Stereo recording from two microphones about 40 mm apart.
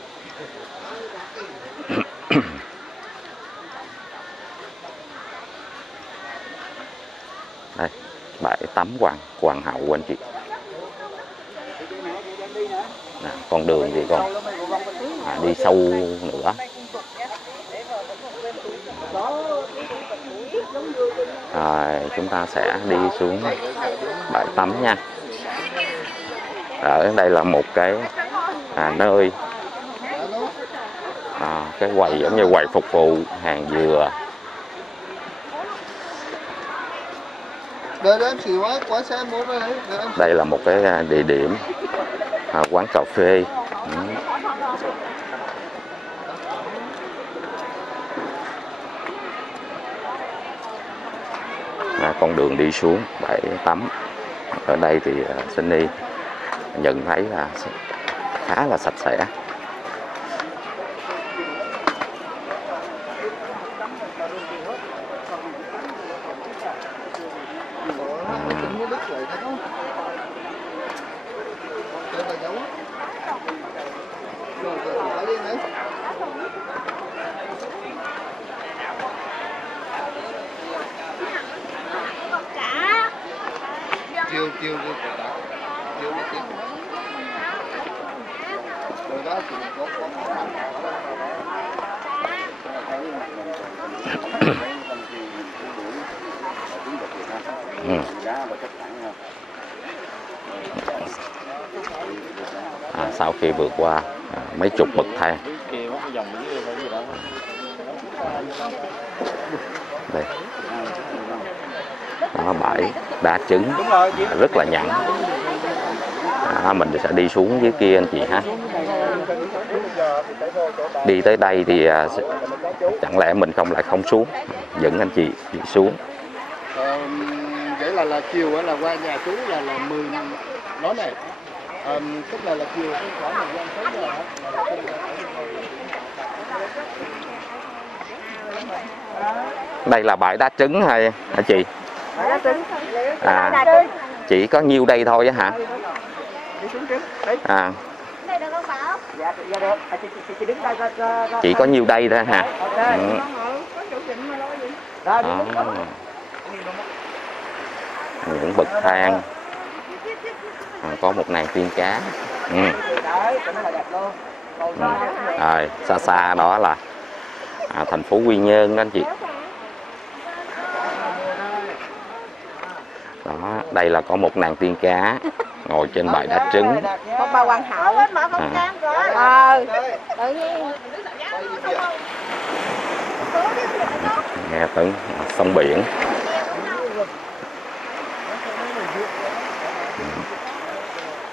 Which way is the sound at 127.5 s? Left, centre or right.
Centre.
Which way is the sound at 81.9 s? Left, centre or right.
Centre.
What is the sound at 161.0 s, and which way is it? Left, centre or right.
Speech, centre.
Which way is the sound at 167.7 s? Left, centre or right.
Centre.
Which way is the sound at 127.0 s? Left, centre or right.
Centre.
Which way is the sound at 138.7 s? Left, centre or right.
Centre.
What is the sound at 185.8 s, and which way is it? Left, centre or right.
Rowboat, centre.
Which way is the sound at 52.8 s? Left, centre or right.
Centre.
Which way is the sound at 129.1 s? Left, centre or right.
Centre.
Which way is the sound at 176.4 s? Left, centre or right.
Centre.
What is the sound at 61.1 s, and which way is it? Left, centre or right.
Run, centre.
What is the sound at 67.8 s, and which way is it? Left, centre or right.
Vehicle, centre.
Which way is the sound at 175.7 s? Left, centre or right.
Centre.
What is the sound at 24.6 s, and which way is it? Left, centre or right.
Speech, centre.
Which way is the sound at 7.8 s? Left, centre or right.
Centre.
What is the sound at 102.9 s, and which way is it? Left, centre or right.
Speech, centre.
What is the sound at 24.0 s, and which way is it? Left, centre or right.
Music, centre.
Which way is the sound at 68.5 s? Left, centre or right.
Centre.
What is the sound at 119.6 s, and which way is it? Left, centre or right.
Speech, centre.